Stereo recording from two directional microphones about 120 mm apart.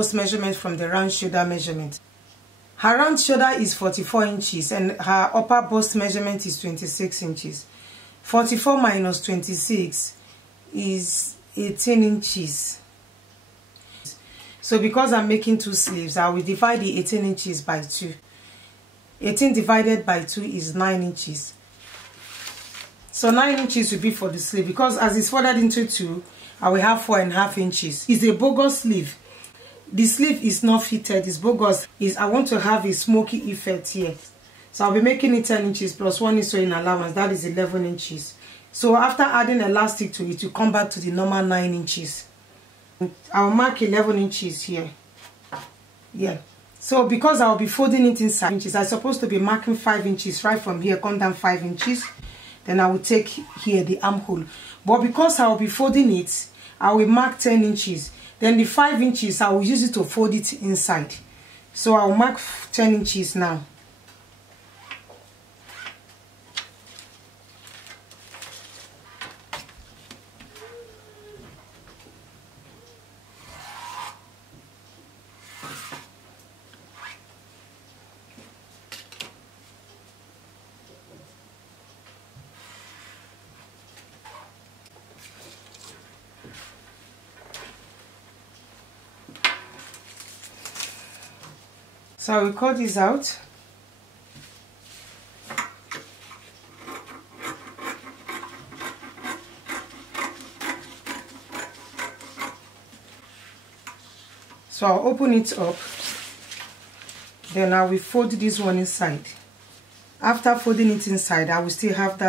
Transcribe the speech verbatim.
measurement from the round shoulder measurement. Her round shoulder is forty-four inches and her upper bust measurement is twenty-six inches. forty-four minus twenty-six is eighteen inches. So because I'm making two sleeves, I will divide the eighteen inches by two. eighteen divided by two is nine inches. So nine inches will be for the sleeve, because as it's folded into two, I will have four and a half inches. It's a bogus sleeve. The sleeve is not fitted, it's bogus. Is I want to have a smoky effect here. So I'll be making it ten inches plus one is sewing allowance, that is eleven inches. So after adding elastic to it, you come back to the normal nine inches. I'll mark eleven inches here. Yeah. So because I'll be folding it inside inches, I'm supposed to be marking five inches right from here, come down five inches. Then I will take here the armhole. But because I'll be folding it, I will mark ten inches. Then the five inches, I will use it to fold it inside. So I'll mark ten inches now. So I will cut this out. So I'll open it up. Then I will fold this one inside. After folding it inside, I will still have that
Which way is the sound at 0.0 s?
20° left (ahead or behind).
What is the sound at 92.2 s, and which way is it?
Speech, 15° left (ahead or behind).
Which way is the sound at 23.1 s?
15° left (ahead or behind).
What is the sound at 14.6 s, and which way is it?
Speech, 15° left (ahead or behind).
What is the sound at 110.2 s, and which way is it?
Speech, 15° left (ahead or behind).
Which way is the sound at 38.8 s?
15° left (ahead or behind).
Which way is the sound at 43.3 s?
15° left (ahead or behind).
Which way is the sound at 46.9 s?
15° left (ahead or behind).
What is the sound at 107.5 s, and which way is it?
Speech, 15° left (ahead or behind).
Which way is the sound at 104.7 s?
15° left (ahead or behind).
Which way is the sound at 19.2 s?
20° left (ahead or behind).